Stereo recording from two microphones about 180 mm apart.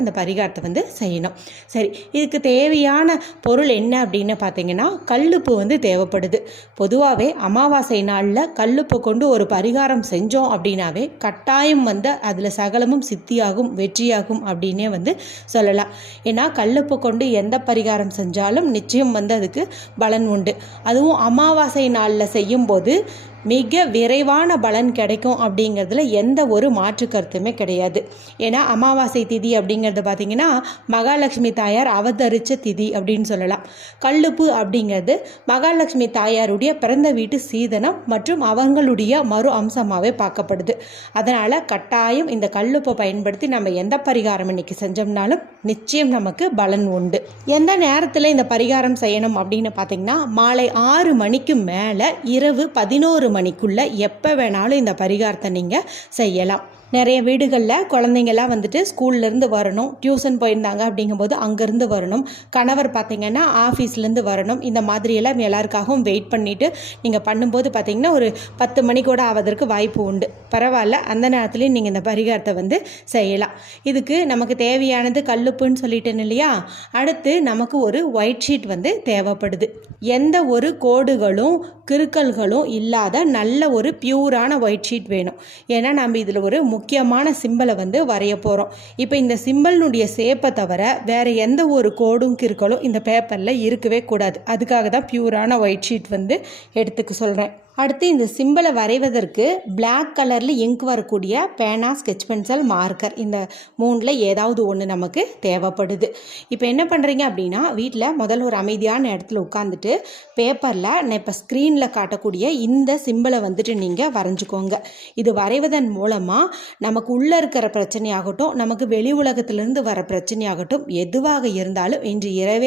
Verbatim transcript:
இந்த பரிகாரத்தை வந்து செய்யணும். சரி, இதுக்கு தேவையான பொருள் என்ன அப்படின்னு பார்த்தீங்கன்னா கல்லுப்பு வந்து தேவைப்படுது. பொதுவாகவே அமாவாசை நாளில் கல்லுப்பு கொண்டு ஒரு பரிகாரம் செஞ்சோம் அப்படின்னாவே கட்டாயம் வந்து அதில் சகலமும் சித்தியாகும், வெற்றியாகும் அப்படின்னே வந்து சொல்லலாம். ஏன்னா கல்லுப்பு கொண்டு எந்த பரிகாரம் செஞ்சாலும் நிச்சயம் வந்து அதுக்கு பலன் உண்டு. அதுவும் அமாவாசை நாளில் செய்யும்போது மிக விரைவான பலன் கிடைக்கும் அப்படிங்கிறதுல எந்த ஒரு மாற்று கருத்துமே கிடையாது. ஏன்னா அமாவாசை திதி அப்படிங்கிறது பார்த்திங்கன்னா மகாலட்சுமி தாயார் அவதரித்த திதி அப்படின்னு சொல்லலாம். கல்லுப்பு அப்படிங்கிறது மகாலட்சுமி தாயாருடைய பிறந்த வீட்டு சீதனம் மற்றும் அவங்களுடைய மறு அம்சமாகவே பார்க்கப்படுது. அதனால் கட்டாயம் இந்த கல்லுப்பை பயன்படுத்தி நம்ம எந்த பரிகாரம் இன்னைக்கு செஞ்சோம்னாலும் நிச்சயம் நமக்கு பலன் உண்டு. எந்த நேரத்தில் இந்த பரிகாரம் செய்யணும் அப்படின்னு பார்த்திங்கன்னா மாலை ஆறு மணிக்கு மேலே இரவு பதினோரு மணிக்குள்ள எப்போ வேணாலும் இந்த பரிகாரத்தை நீங்கள் செய்யலாம். நிறைய வீடுகளில் குழந்தைங்கள்லாம் வந்துட்டு ஸ்கூல்லேருந்து வரணும், டியூஷன் போயிருந்தாங்க அப்படிங்கும்போது அங்கேருந்து வரணும், கணவர் பார்த்திங்கன்னா ஆஃபீஸ்லேருந்து வரணும். இந்த மாதிரியெல்லாம் எல்லாருக்காகவும் வெயிட் பண்ணிவிட்டு நீங்கள் பண்ணும்போது பார்த்திங்கன்னா ஒரு பத்து மணி கூட ஆவதற்கு வாய்ப்பு உண்டு. பரவாயில்ல, அந்த நேரத்துலேயும் நீங்கள் இந்த பரிகாரத்தை வந்து செய்யலாம். இதுக்கு நமக்கு தேவையானது கல்லுப்புன்னு சொல்லிட்டேன்னு இல்லையா. அடுத்து நமக்கு ஒரு ஒயிட் ஷீட் வந்து தேவைப்படுது. எந்த ஒரு கோடுகளும் கிறுக்கல்களும் இல்லாத நல்ல ஒரு பியூரான ஒயிட் ஷீட் வேணும். ஏன்னா நம்ம இதில் ஒரு முக்கியமான சிம்பிளை வந்து வரைய போகிறோம். இப்போ இந்த சிம்பிளினுடைய சேப்பை தவிர வேறு எந்த ஒரு கோடும் கிறுக்கலும் இந்த பேப்பரில் இருக்கவே கூடாது. அதுக்காக தான் பியூரான ஒயிட் ஷீட் வந்து எடுத்துக்க சொல்கிறேன். அடுத்து இந்த சிம்பிளை வரைவதற்கு பிளாக் கலரில் இங்க் வரக்கூடிய பேனா, ஸ்கெட்ச் பென்சில், மார்க்கர் இந்த மூணில் ஏதாவது ஒன்று நமக்கு தேவைப்படுது. இப்போ என்ன பண்ணுறீங்க அப்படின்னா வீட்டில் முதல்ல ஒரு அமைதியான இடத்துல உட்காந்துட்டு பேப்பரில் நான் இப்போ ஸ்க்ரீனில் காட்டக்கூடிய இந்த சிம்பிளை வந்துட்டு நீங்கள் வரைஞ்சிக்கோங்க. இது வரைவதன் மூலமாக நமக்கு உள்ளே இருக்கிற பிரச்சனையாகட்டும், நமக்கு வெளி உலகத்திலிருந்து வர பிரச்சனையாகட்டும், எதுவாக இருந்தாலும் இன்று இரவே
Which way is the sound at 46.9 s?
45° right (ahead or behind).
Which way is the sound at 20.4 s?
35° right (ahead or behind).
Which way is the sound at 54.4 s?
40° right (ahead or behind).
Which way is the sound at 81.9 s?
35° right (ahead or behind).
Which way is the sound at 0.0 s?
35° right (ahead or behind).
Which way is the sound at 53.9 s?
70° right (ahead or behind).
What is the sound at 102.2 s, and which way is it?
A woman's voice, 30° right (ahead or behind).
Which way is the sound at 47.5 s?
25° right (ahead or behind).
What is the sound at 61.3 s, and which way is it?
A woman's voice, 30° right (ahead or behind).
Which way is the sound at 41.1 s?
35° right (ahead or behind).